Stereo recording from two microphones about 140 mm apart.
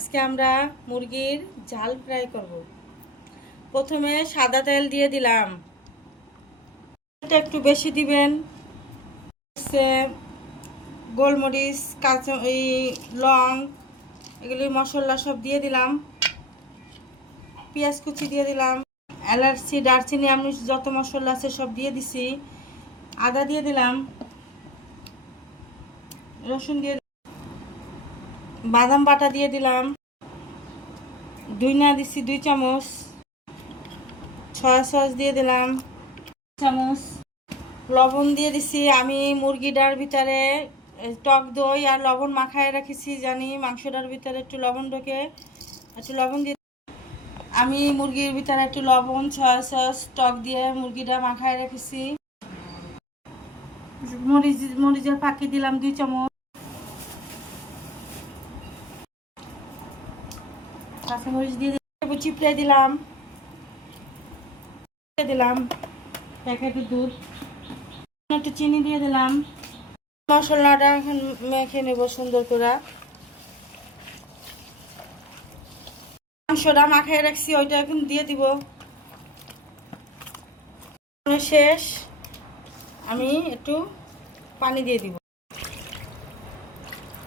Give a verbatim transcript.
আজকে আমরা মুরগির ঝাল ফ্রাই করব। প্রথমে সাদা তেল দিয়ে দিলাম, তেলটা একটু বেশি দিবেন। গোলমরিচ, কাঁচা এই লং, এগুলি মশলা সব দিয়ে দিলাম। পেঁয়াজ কুচি দিয়ে দিলাম, এলাচি, দারচিনি, আমি যত মশলা আছে সব দিয়ে দিছি। আদা দিয়ে দিলাম, রসুন দিয়ে, বাদাম বাটা দিয়ে দিলাম, ধনিয়া দিছি দুই চামচ, সয়া সস দিয়ে দিলাম চামচ, লবণ দিয়ে দিছি। আমি মুরগিটার ভিতরে টক দই আর লবণ মাখায় রাখিছি, জানি মাংসটার ভিতরে একটু লবণ ঢোকে, একটু লবণ দিয়ে আমি মুরগির ভিতরে একটু লবণ, সয়া সস, টক দিয়ে মুরগিটা মাখায় রেখেছি। মরিচ মরিচের ফাঁকি দিলাম দুই চামচ, কাঁচামরিচ দিয়ে চিপড়ে দিলাম দিলাম প্যাকেটের দুধ, একটু চিনি দিয়ে দিলাম। মশলাটা এখন মেখে নেব সুন্দর করে। মাংসটা মাখায় রাখছি ওইটা এখন দিয়ে দিব। শেষ, আমি একটু পানি দিয়ে দিব।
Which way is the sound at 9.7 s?
90° left.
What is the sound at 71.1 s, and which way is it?
Speech, 60° left (ahead or behind).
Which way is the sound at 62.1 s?
80° left.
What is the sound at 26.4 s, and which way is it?
Speech, 65° left (ahead or behind).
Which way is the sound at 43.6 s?
75° left (ahead or behind).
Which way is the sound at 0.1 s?
90° left.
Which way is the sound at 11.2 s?
90° left.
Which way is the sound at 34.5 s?
85° left.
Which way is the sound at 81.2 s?
65° left (ahead or behind).